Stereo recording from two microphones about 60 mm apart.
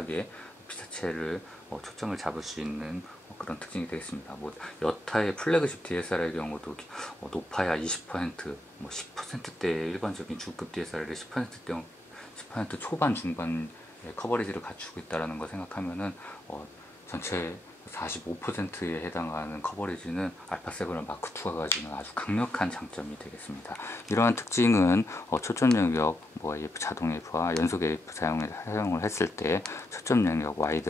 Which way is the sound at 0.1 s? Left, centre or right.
Centre.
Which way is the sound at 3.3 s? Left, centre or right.
Centre.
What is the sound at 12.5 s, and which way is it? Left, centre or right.
Speech, left.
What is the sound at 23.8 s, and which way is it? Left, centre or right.
Speech, left.